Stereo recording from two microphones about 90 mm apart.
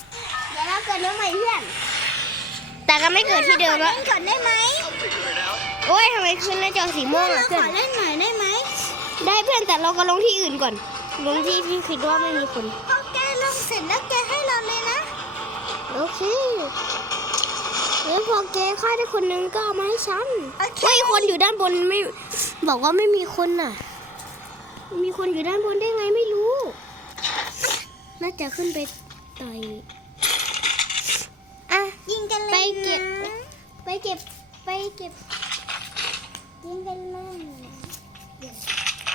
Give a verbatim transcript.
เดี๋ยวเราเกิดเรื่องใหม่เพื่อนแต่ก็ไม่เกิดที่เดิมแล้วก่อนได้ไหมโอ้ยทำไมขึ้นหน้าจอสีม่วงอ่ะเพื่อนขอเล่นหน่อยได้ไหมได้เพื่อนแต่เราก็ลงที่อื่นก่อนลงที่ที่คิดว่าไม่มีคนพอแกลงเสร็จแล้วแกให้เราเลยนะโอเคแล้วพอแกฆ่าได้คนนึงก็เอามาให้ฉันเฮ้ยคนอยู่ด้านบนไม่บอกว่าไม่มีคนน่ะมีคนอยู่ด้านบนได้ไงไม่รู้น่าจะขึ้นไปต่อยอ่ะยิงกันเลยไปเก็บไปเก็บไปเก็บยิงกันเลย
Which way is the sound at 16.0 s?
15° right (ahead or behind).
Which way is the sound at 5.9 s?
10° right (ahead or behind).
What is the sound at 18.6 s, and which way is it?
A child's voice, 15° right (ahead or behind).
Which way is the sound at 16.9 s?
45° left (ahead or behind).